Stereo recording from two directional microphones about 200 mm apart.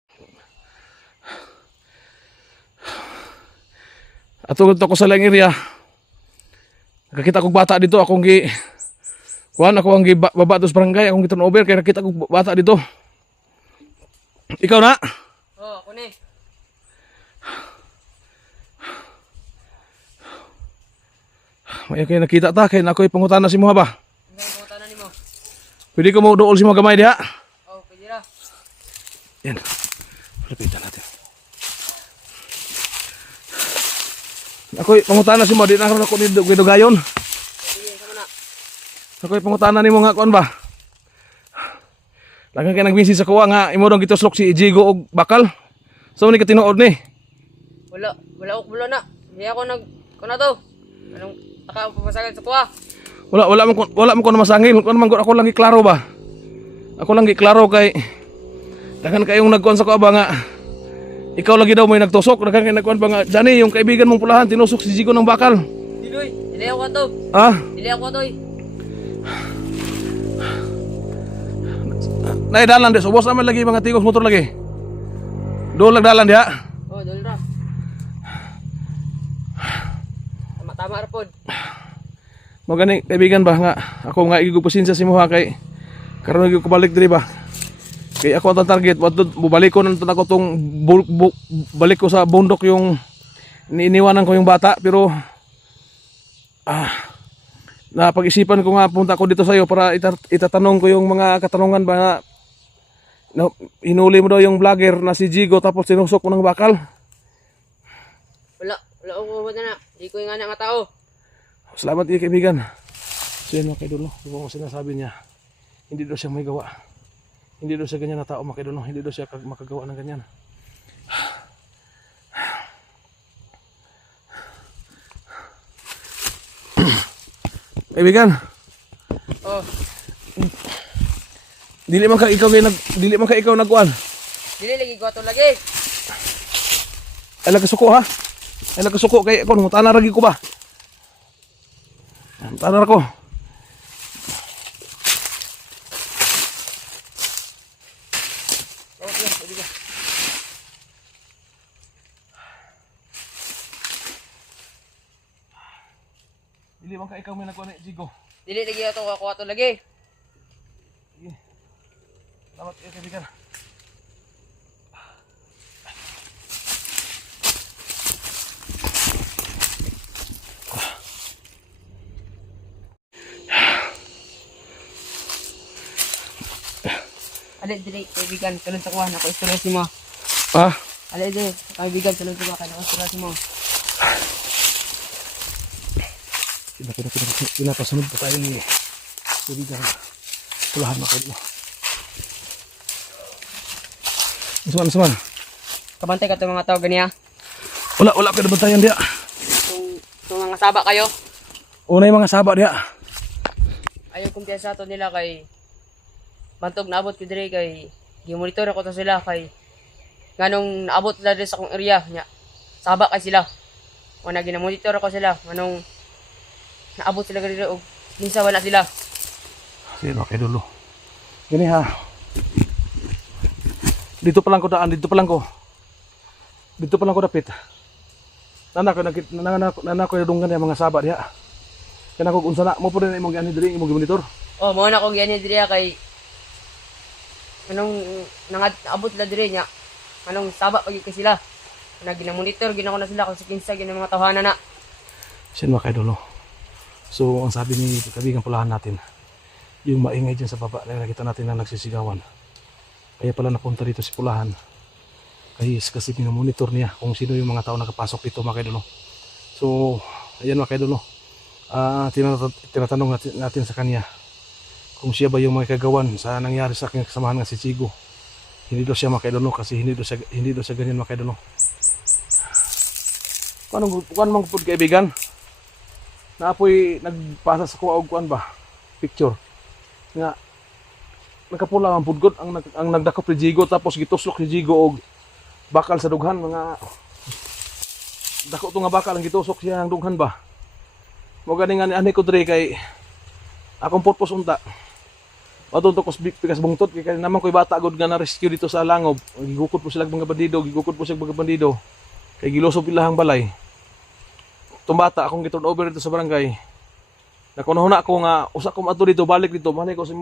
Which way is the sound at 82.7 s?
5° left (ahead or behind).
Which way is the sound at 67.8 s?
5° left (ahead or behind).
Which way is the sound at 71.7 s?
Centre (ahead or behind).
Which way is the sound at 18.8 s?
5° left (ahead or behind).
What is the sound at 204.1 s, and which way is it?
Speech, 15° left (ahead or behind).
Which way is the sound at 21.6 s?
5° left (ahead or behind).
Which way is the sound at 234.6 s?
10° left (ahead or behind).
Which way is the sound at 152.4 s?
Centre (ahead or behind).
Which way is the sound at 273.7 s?
Centre (ahead or behind).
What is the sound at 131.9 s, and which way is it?
Speech, 15° right (ahead or behind).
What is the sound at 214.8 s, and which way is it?
Speech, centre (ahead or behind).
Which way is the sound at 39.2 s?
Centre (ahead or behind).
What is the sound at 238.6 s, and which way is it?
A woman's voice, 10° left (ahead or behind).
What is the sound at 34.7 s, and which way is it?
Speech, 15° left (ahead or behind).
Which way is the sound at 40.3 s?
5° right (ahead or behind).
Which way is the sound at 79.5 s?
5° left (ahead or behind).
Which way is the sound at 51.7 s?
Centre (ahead or behind).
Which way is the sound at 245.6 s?
5° right (ahead or behind).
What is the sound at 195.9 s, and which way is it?
Speech, 10° left (ahead or behind).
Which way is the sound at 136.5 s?
30° right (ahead or behind).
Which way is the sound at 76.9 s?
15° left (ahead or behind).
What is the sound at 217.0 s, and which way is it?
Speech, centre (ahead or behind).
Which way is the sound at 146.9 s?
10° right (ahead or behind).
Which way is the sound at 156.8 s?
5° right (ahead or behind).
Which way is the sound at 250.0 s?
Centre (ahead or behind).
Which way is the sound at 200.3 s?
5° left (ahead or behind).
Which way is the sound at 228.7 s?
Centre (ahead or behind).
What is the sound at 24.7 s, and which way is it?
A man's voice, centre (ahead or behind).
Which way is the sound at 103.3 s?
10° left (ahead or behind).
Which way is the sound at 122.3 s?
10° left (ahead or behind).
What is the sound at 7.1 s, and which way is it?
Speech, 5° left (ahead or behind).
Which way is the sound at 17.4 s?
5° left (ahead or behind).